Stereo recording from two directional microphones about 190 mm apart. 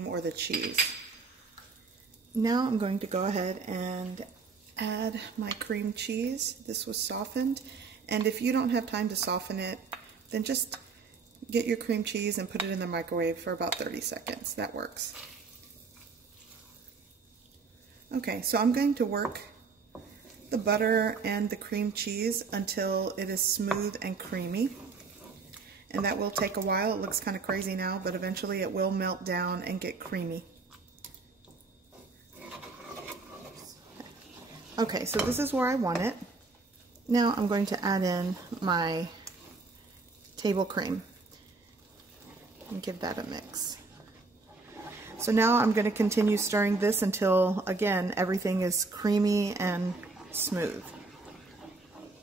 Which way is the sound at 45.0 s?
15° right (ahead or behind).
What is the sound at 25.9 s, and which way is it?
Speech, 55° right (ahead or behind).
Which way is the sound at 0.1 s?
60° right (ahead or behind).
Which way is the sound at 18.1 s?
55° right (ahead or behind).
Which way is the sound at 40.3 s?
25° right (ahead or behind).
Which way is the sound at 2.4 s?
20° right (ahead or behind).